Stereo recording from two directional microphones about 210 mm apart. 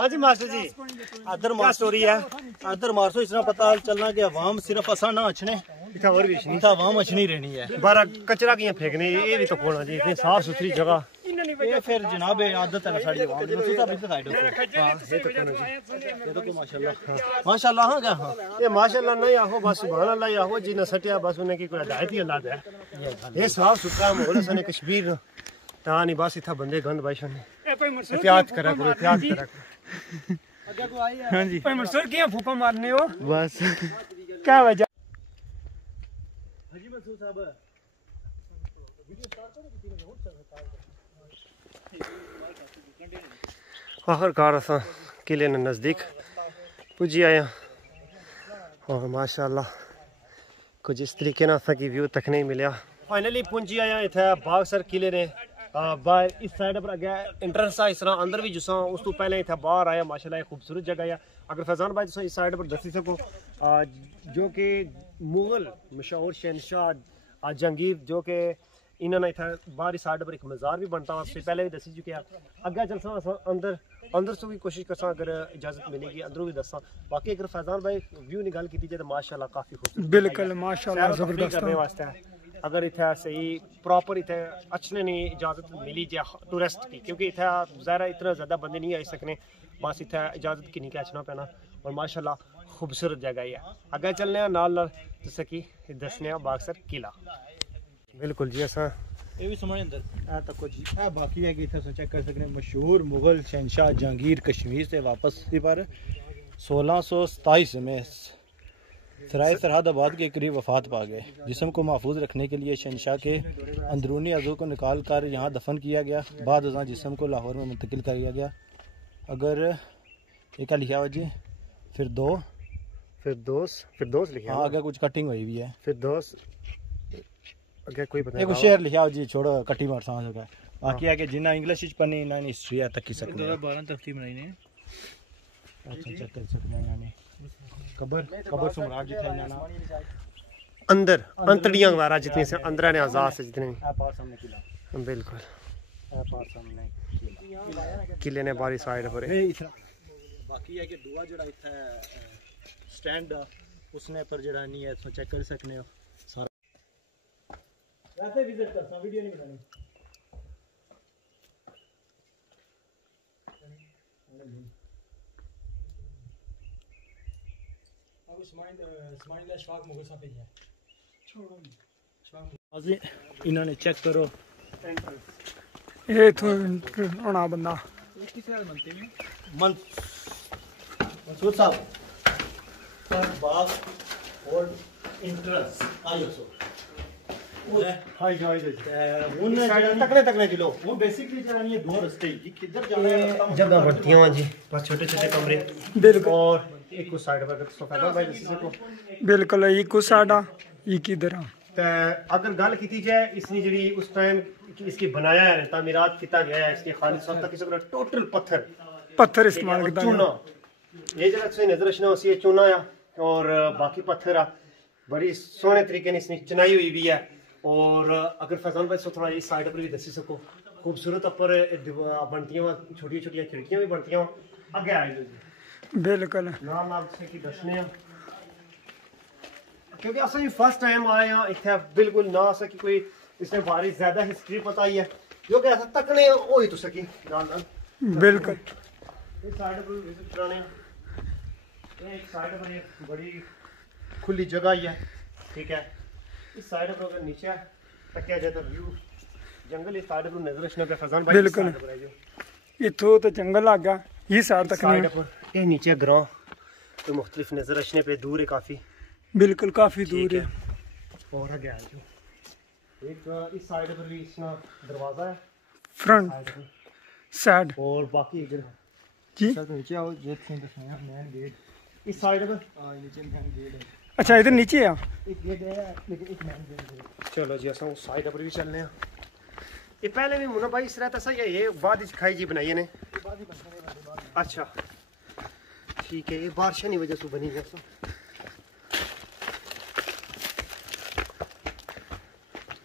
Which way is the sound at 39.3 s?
35° left (ahead or behind).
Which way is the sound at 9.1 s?
35° right (ahead or behind).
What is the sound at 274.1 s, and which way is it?
Speech, 10° right (ahead or behind).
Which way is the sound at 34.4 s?
Centre (ahead or behind).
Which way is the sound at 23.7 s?
10° right (ahead or behind).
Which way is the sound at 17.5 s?
15° right (ahead or behind).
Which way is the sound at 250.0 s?
30° right (ahead or behind).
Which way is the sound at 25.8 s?
10° right (ahead or behind).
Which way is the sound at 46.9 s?
5° right (ahead or behind).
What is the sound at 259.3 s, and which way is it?
A man's voice, centre (ahead or behind).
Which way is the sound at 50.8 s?
20° right (ahead or behind).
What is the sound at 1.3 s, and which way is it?
Speech, centre (ahead or behind).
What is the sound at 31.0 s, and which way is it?
A man's voice, 10° right (ahead or behind).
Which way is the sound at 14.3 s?
45° right (ahead or behind).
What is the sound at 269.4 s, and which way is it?
A man's voice, 5° right (ahead or behind).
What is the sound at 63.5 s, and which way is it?
Speech, 50° left (ahead or behind).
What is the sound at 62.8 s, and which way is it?
Speech, 35° left (ahead or behind).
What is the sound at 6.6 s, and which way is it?
A man's voice, 25° right (ahead or behind).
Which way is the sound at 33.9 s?
50° left (ahead or behind).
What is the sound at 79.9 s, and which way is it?
Speech, 10° right (ahead or behind).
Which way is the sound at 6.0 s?
50° right (ahead or behind).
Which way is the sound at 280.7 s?
5° right (ahead or behind).